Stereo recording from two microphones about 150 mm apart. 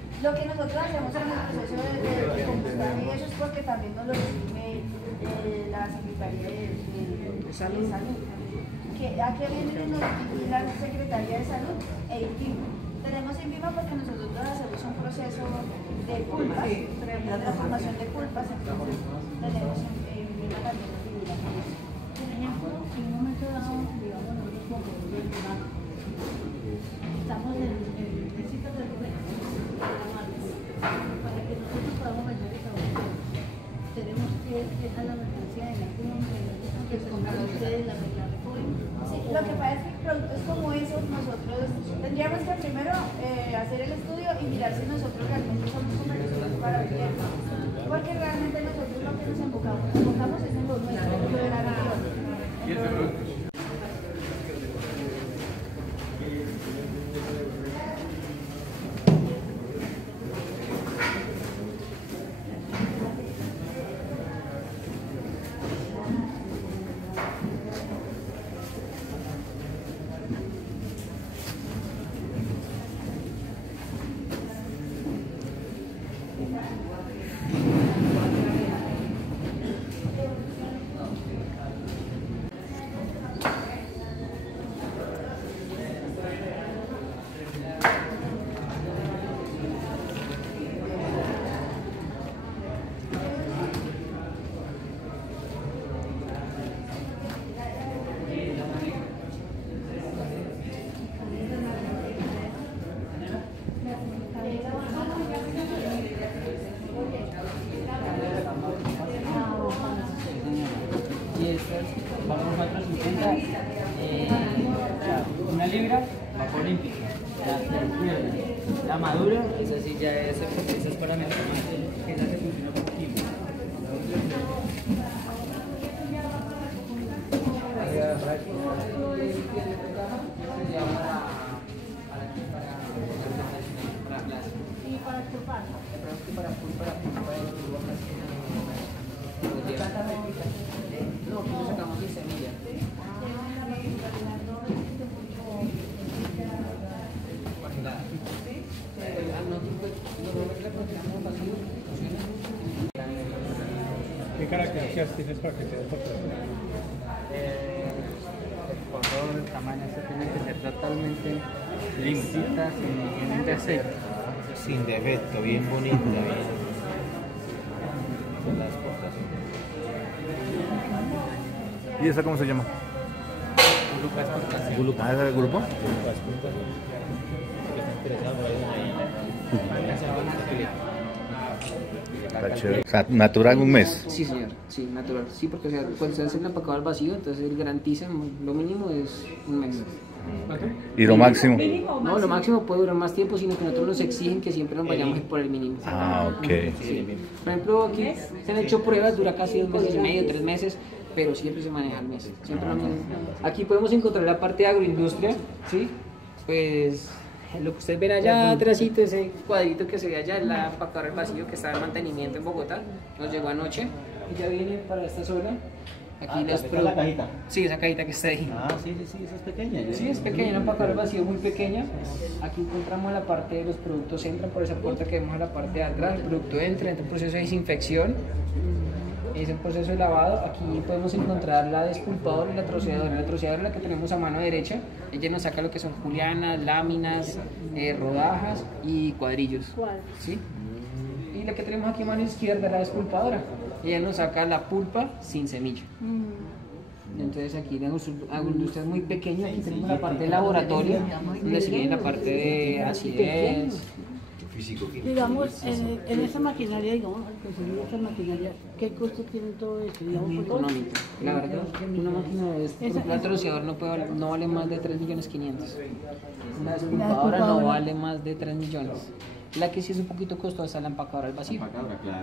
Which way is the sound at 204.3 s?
55° right (ahead or behind).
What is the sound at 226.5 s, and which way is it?
Speech, 80° right.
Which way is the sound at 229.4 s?
65° right (ahead or behind).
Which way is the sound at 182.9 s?
10° right (ahead or behind).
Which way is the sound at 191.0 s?
10° right (ahead or behind).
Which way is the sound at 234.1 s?
60° right (ahead or behind).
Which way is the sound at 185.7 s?
20° right (ahead or behind).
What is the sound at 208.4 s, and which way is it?
Speech, 50° right (ahead or behind).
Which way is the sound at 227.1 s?
65° right (ahead or behind).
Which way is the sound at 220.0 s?
55° right (ahead or behind).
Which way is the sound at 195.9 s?
5° right (ahead or behind).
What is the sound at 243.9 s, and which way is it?
A woman's voice, 65° right (ahead or behind).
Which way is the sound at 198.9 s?
45° right (ahead or behind).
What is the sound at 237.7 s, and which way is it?
Speech, 70° right (ahead or behind).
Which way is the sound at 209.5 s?
30° right (ahead or behind).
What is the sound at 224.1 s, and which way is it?
Speech, 45° right (ahead or behind).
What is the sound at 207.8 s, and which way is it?
Speech, 75° right (ahead or behind).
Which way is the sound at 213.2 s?
35° right (ahead or behind).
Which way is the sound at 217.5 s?
70° right (ahead or behind).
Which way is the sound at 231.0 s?
35° right (ahead or behind).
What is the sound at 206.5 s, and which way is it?
Speech, 50° right (ahead or behind).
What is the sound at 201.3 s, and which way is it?
Speech, 30° right (ahead or behind).